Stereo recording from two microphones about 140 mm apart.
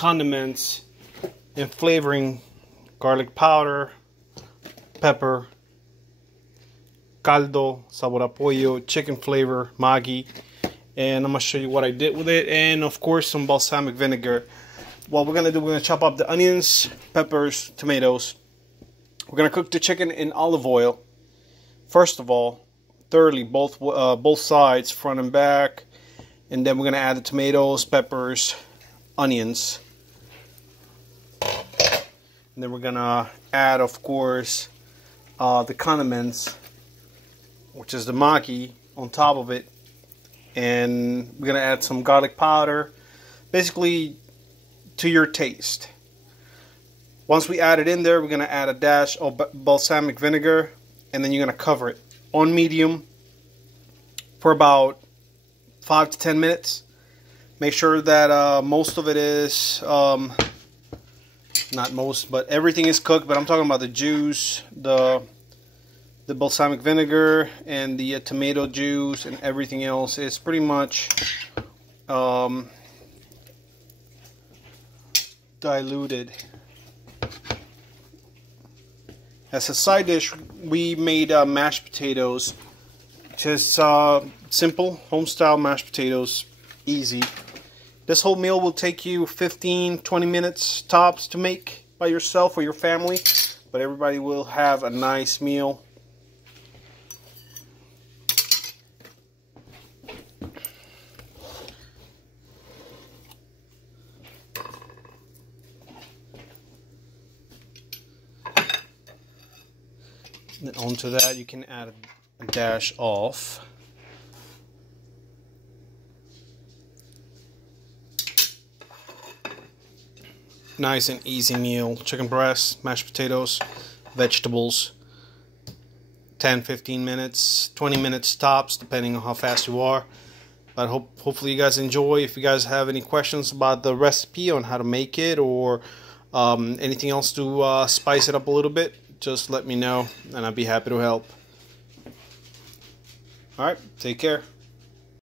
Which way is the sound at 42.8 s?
5° left (ahead or behind).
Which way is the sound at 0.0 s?
Centre (ahead or behind).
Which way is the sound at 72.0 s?
Centre (ahead or behind).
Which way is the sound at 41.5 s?
10° left (ahead or behind).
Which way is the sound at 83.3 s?
15° left (ahead or behind).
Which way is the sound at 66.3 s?
Centre (ahead or behind).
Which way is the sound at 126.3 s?
Centre (ahead or behind).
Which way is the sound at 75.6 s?
20° left (ahead or behind).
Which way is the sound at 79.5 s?
Centre (ahead or behind).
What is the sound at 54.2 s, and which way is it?
A man's voice, 5° left (ahead or behind).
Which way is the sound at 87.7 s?
10° left (ahead or behind).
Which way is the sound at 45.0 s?
5° left (ahead or behind).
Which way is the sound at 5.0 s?
10° right (ahead or behind).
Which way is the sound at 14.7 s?
20° left (ahead or behind).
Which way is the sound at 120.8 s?
Centre (ahead or behind).